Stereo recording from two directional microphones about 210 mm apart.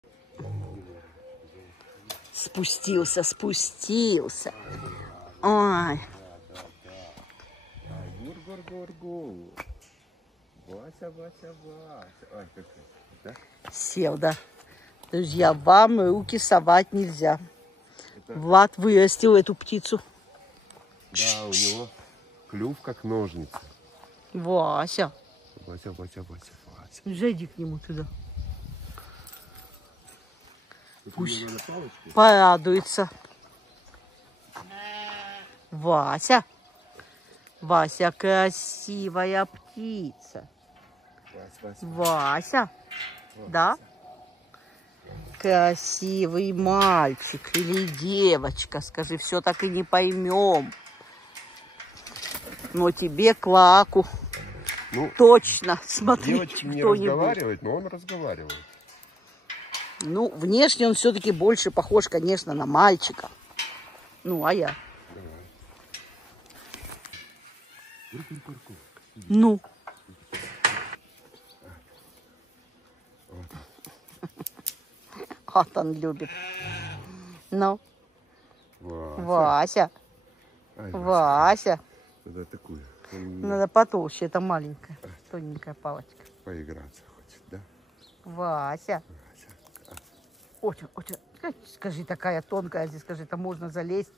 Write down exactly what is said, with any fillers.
Спустился, спустился. Ой. Гур-гур-гур-гур. Вася, Вася, Вася. Да? Сел, да. Друзья, вам руки совать нельзя. Это... Влад вырастил эту птицу. Да, у него клюв как ножницы. Вася. Вася, Вася, Вася, Вася. Зайди к нему туда. Пусть порадуется. Вася. Вася, красивая птица. Вася. Вася. Да? Красивый мальчик или девочка. Скажи, все так и не поймем. Но тебе Клаку. Ну, точно. Смотри, девочки не разговаривает, но он разговаривает. Ну, внешне он все-таки больше похож, конечно, на мальчика. Ну, а я? Ну. Вот он любит. Ну. Вася. Вася. Вася. Надо такую. Надо потолще, это маленькая, тоненькая палочка. Поиграться хочет, да? Вася. Очень, очень, скажи, такая тонкая, здесь, скажи, это можно залезть.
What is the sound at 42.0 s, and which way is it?
Speech, centre (ahead or behind).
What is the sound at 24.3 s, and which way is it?
Speech, 5° left (ahead or behind).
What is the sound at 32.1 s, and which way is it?
Speech, 15° left (ahead or behind).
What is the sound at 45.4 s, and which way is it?
Speech, centre (ahead or behind).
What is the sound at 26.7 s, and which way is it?
Speech, centre (ahead or behind).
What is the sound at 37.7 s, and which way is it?
Speech, 5° left (ahead or behind).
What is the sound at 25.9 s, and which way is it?
Speech, 15° right (ahead or behind).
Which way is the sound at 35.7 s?
5° left (ahead or behind).